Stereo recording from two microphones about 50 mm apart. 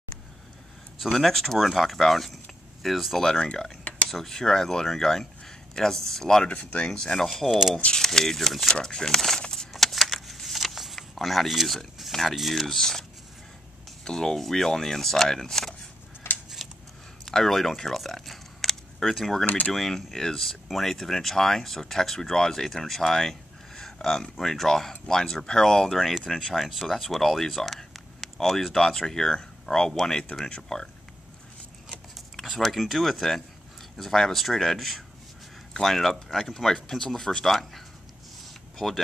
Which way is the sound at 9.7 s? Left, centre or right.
Centre.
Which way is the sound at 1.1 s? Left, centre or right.
Centre.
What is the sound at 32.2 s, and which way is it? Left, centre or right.
Speech, centre.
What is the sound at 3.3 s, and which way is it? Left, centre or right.
Speech, centre.